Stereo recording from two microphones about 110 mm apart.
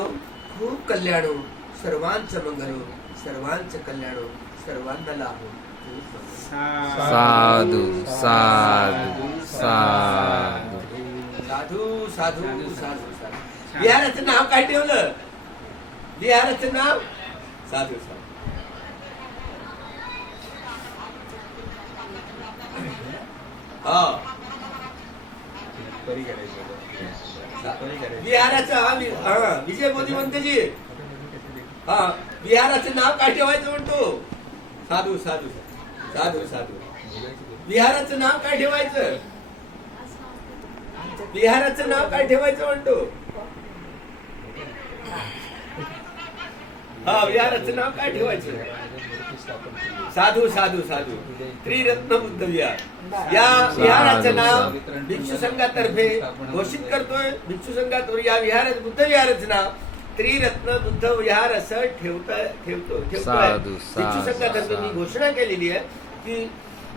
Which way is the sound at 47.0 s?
15° left (ahead or behind).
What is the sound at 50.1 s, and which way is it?
Speech, 25° left (ahead or behind).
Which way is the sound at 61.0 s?
20° left (ahead or behind).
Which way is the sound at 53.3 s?
25° left (ahead or behind).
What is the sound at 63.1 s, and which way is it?
Speech, 20° left (ahead or behind).